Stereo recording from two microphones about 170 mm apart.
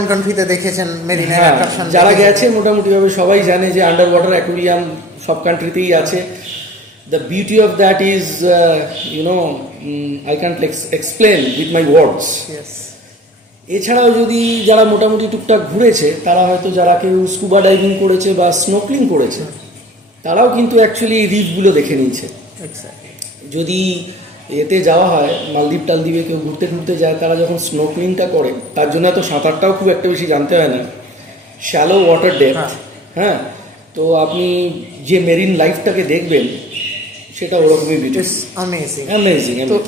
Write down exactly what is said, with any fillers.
কনফিতে দেখেছেন marine attraction, যারা গেছে মোটামুটিভাবে সবাই জানে যে আন্ডার ওয়াটার অ্যাকুয়ারিয়াম সব কান্ট্রিতেই আছে। The beauty of that is you know I can't explain with my ওয়ার্ডস। এছাড়াও যদি যারা মোটামুটি টুকটাক ঘুরেছে তারা হয়তো যারা কেউ স্কুবা ডাইভিং করেছে বা স্নোকলিং করেছে তারাও কিন্তু অ্যাকচুয়ালি এই রিফগুলো দেখে নিয়েছে। যদি এতে যাওয়া হয় মালদ্বীপ টালদ্বীপে কেউ ঘুরতে ঘুরতে যায়, তারা যখন স্নোকলিংটা করে তার জন্য তো সাঁতারটাও খুব একটা বেশি জানতে হয় না, শ্যালো ওয়াটার ডেপথ। হ্যাঁ, তো আপনি যে মেরিন লাইফটাকে দেখবেন সেটা ওরকমই বিউটিফুল, অ্যামেজিং অ্যামেজিং।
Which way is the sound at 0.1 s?
15° right (ahead or behind).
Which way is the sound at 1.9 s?
45° right (ahead or behind).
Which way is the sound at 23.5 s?
40° right (ahead or behind).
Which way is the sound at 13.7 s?
45° right (ahead or behind).